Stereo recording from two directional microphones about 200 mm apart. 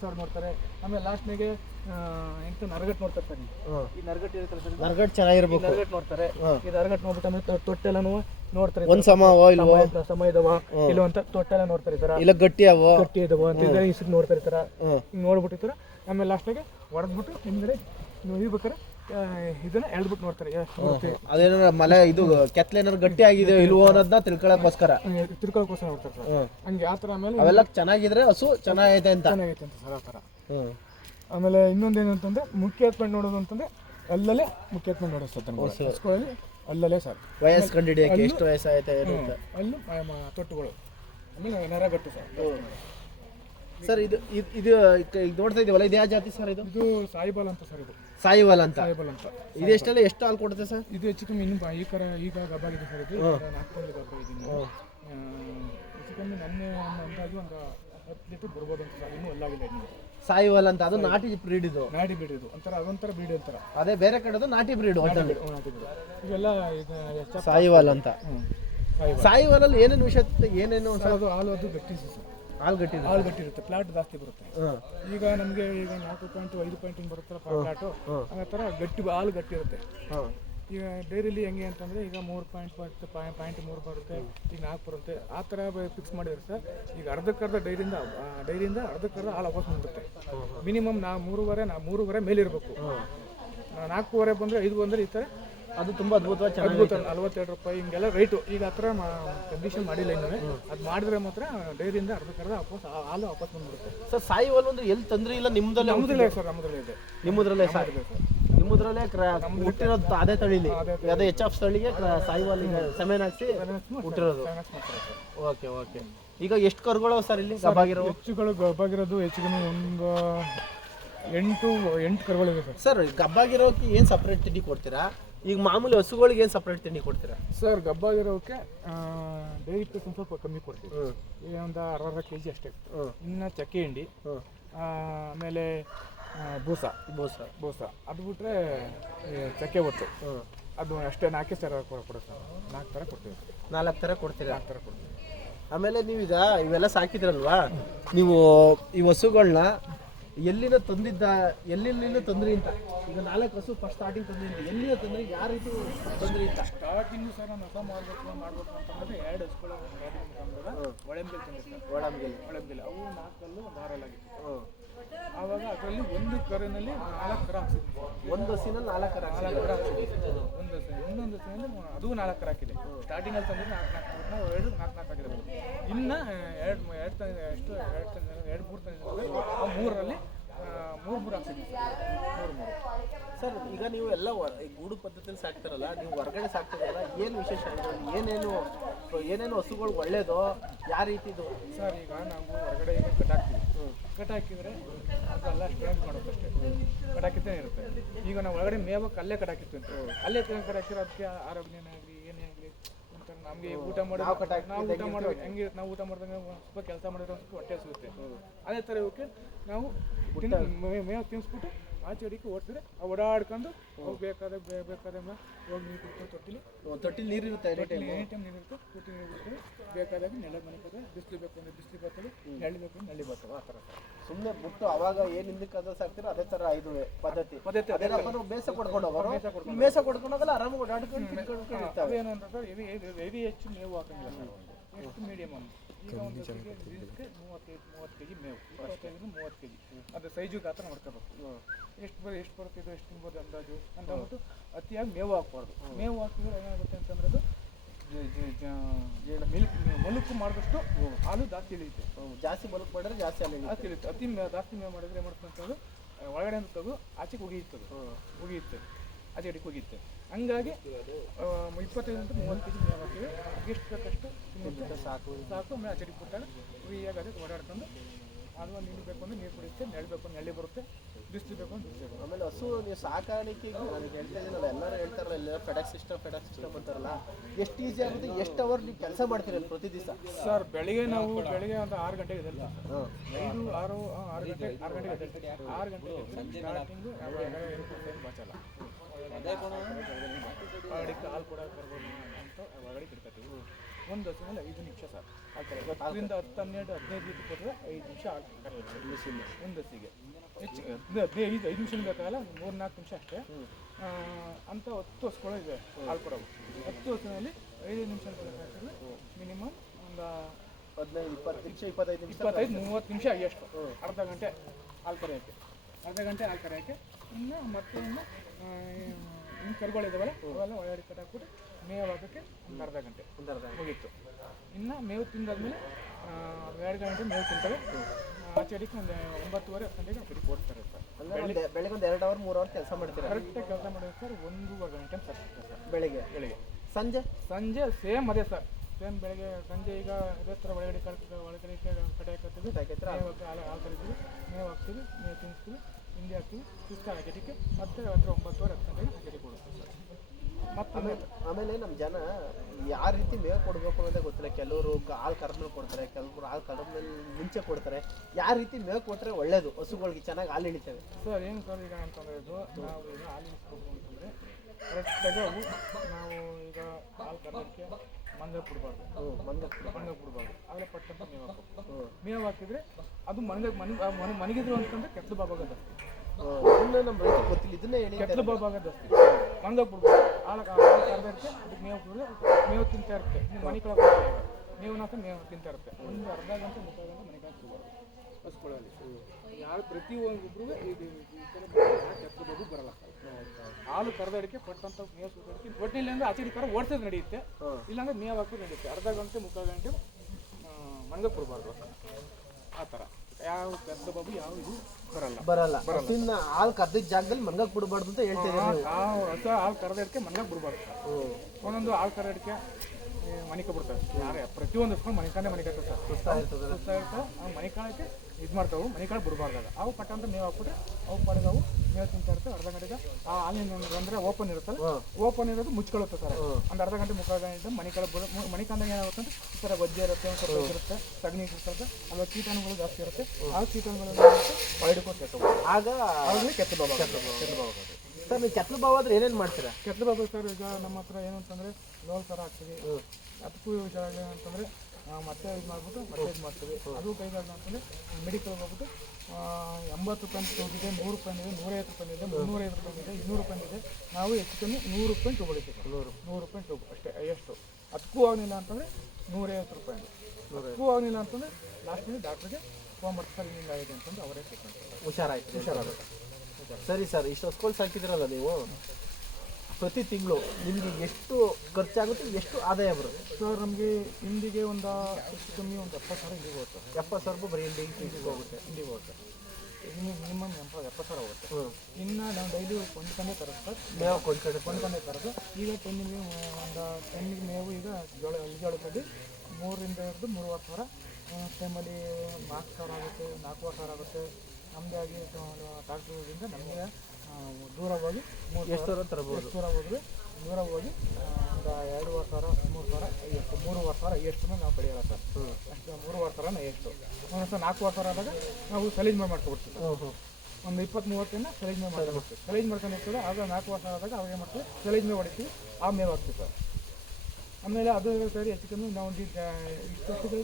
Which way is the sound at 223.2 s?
15° left (ahead or behind).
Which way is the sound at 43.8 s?
50° left (ahead or behind).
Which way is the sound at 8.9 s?
40° left (ahead or behind).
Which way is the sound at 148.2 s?
30° left (ahead or behind).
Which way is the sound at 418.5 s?
10° right (ahead or behind).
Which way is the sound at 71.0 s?
50° left (ahead or behind).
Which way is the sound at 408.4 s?
10° right (ahead or behind).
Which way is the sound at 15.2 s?
5° right (ahead or behind).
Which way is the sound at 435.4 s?
5° left (ahead or behind).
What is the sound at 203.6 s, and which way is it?
Speech, 5° right (ahead or behind).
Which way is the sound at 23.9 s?
55° left (ahead or behind).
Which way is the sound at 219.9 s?
50° left (ahead or behind).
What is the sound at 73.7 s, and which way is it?
Speech, 40° left (ahead or behind).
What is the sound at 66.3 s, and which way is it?
Speech, 30° left (ahead or behind).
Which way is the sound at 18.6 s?
15° left (ahead or behind).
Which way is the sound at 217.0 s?
55° left (ahead or behind).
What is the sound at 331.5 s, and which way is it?
Speech, 15° left (ahead or behind).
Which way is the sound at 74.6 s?
55° left (ahead or behind).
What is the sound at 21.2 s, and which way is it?
A man's voice, 55° left (ahead or behind).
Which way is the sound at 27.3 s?
50° left (ahead or behind).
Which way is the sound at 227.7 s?
5° right (ahead or behind).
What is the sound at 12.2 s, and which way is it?
Speech, 45° left (ahead or behind).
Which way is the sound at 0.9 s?
20° right (ahead or behind).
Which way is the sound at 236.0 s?
45° left (ahead or behind).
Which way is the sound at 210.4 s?
15° left (ahead or behind).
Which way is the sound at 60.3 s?
55° left (ahead or behind).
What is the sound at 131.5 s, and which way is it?
Speech, 15° right (ahead or behind).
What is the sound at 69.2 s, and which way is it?
Speech, 55° left (ahead or behind).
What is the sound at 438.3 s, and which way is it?
Speech, 10° left (ahead or behind).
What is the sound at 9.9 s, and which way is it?
Speech, 15° right (ahead or behind).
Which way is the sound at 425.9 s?
10° right (ahead or behind).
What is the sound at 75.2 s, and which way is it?
Speech, 40° left (ahead or behind).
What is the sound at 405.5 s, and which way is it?
Speech, 20° left (ahead or behind).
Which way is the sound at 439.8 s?
10° right (ahead or behind).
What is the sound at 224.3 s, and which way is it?
Speech, 5° left (ahead or behind).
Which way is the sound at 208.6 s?
Centre (ahead or behind).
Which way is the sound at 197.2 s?
5° right (ahead or behind).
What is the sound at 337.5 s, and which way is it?
Speech, 5° right (ahead or behind).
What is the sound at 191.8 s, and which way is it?
Speech, centre (ahead or behind).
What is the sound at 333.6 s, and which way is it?
Speech, 5° right (ahead or behind).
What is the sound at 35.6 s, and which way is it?
Speech, 50° left (ahead or behind).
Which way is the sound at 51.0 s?
60° left (ahead or behind).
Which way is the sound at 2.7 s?
10° right (ahead or behind).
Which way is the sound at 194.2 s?
Centre (ahead or behind).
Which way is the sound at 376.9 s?
15° left (ahead or behind).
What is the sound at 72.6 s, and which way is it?
Speech, 55° left (ahead or behind).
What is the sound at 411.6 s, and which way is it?
Speech, 10° right (ahead or behind).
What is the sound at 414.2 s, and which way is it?
Speech, 10° right (ahead or behind).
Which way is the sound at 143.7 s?
15° left (ahead or behind).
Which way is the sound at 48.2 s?
60° left (ahead or behind).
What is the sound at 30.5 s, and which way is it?
Speech, 50° left (ahead or behind).